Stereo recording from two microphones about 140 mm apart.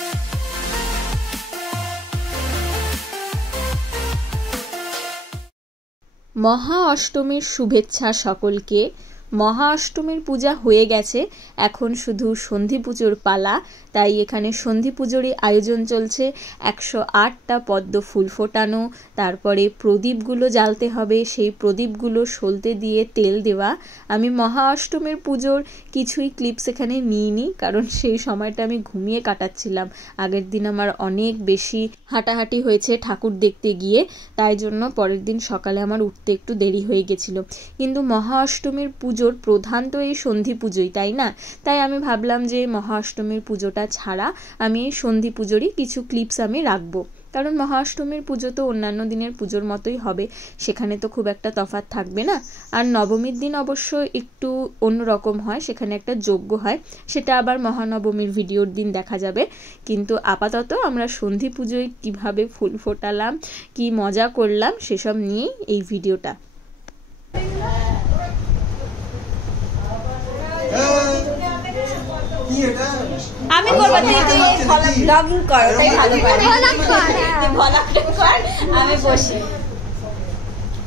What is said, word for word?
মহা অষ্টমীর শুভেচ্ছা সকলকে। মহা অষ্টমীর পূজা হয়ে গেছে, এখন শুধু সন্ধি পুজোর পালা। তাই এখানে সন্ধি পুজোরই আয়োজন চলছে। একশো আটটা পদ্ম ফুল ফোটানো, তারপরে প্রদীপগুলো জ্বালতে হবে, সেই প্রদীপগুলো সলতে দিয়ে তেল দেওয়া। আমি মহা অষ্টমীর পুজোর কিছুই ক্লিপস এখানে নিইনি, কারণ সেই সময়টা আমি ঘুমিয়ে কাটাচ্ছিলাম। আগের দিন আমার অনেক বেশি হাঁটাহাঁটি হয়েছে ঠাকুর দেখতে গিয়ে, তাই জন্য পরের দিন সকালে আমার উঠতে একটু দেরি হয়ে গেছিল। কিন্তু মহা অষ্টমীর পুজো প্রধান তো এই সন্ধি পুজোই, তাই না? তাই আমি ভাবলাম যে মহা অষ্টমীর পুজোটা ছাড়া আমি এই সন্ধি পুজোরই কিছু ক্লিপস আমি রাখবো, কারণ মহা অষ্টমীর পুজো তো অন্যান্য দিনের পুজোর মতোই হবে, সেখানে তো খুব একটা তফাৎ থাকবে না। আর নবমীর দিন অবশ্য একটু অন্যরকম হয়, সেখানে একটা যজ্ঞ হয়, সেটা আবার মহানবমীর ভিডিওর দিন দেখা যাবে। কিন্তু আপাতত আমরা সন্ধি পুজোয় কিভাবে ফুল ফোটালাম, কি মজা করলাম, সেসব নিয়েই এই ভিডিওটা। আমি করব, তুই ব্লগিং কর, তাই ভালো করে ব্লগ কর, আমি বসি।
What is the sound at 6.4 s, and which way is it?
Speech, 35° right (ahead or behind).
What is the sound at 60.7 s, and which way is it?
Speech, 15° right (ahead or behind).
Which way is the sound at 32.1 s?
30° right (ahead or behind).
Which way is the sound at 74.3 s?
25° right (ahead or behind).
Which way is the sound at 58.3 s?
30° right (ahead or behind).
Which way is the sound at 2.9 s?
Centre (ahead or behind).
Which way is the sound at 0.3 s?
Centre (ahead or behind).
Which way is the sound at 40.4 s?
25° right (ahead or behind).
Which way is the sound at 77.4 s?
30° right (ahead or behind).